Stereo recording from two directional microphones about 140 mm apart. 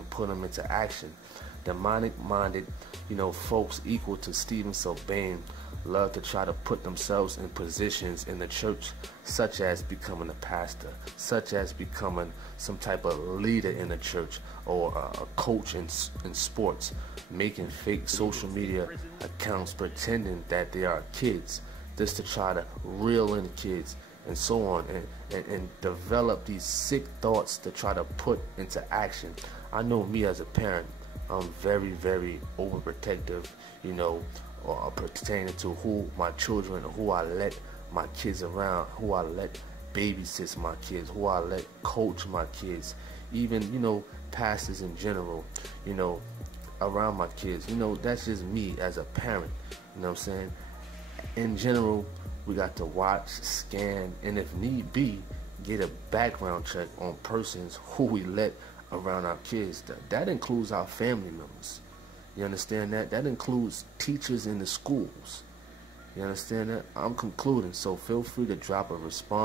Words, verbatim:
put them into action. Demonic-minded, you know, folks equal to Stephen Sylvain love to try to put themselves in positions in the church, such as becoming a pastor, such as becoming some type of leader in the church, or a coach in, in sports, making fake social media accounts pretending that they are kids, just to try to reel in kids and so on, and, and, and develop these sick thoughts to try to put into action. I know me as a parent, I'm very, very overprotective, you know, or pertaining to who my children, who I let my kids around, who I let babysit my kids, who I let coach my kids, even, you know, pastors in general, you know, around my kids. You know, that's just me as a parent, you know what I'm saying? In general, we got to watch, scan, and if need be, get a background check on persons who we let around our kids. That, that includes our family members. You understand that? That includes teachers in the schools. You understand that? I'm concluding, so feel free to drop a response.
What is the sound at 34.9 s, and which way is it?
Speech, 30° right (ahead or behind).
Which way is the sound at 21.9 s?
35° right (ahead or behind).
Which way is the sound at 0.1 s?
30° right (ahead or behind).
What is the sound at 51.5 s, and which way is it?
Speech, 35° right (ahead or behind).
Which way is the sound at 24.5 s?
30° right (ahead or behind).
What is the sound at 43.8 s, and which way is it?
Speech, 30° right (ahead or behind).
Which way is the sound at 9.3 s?
25° right (ahead or behind).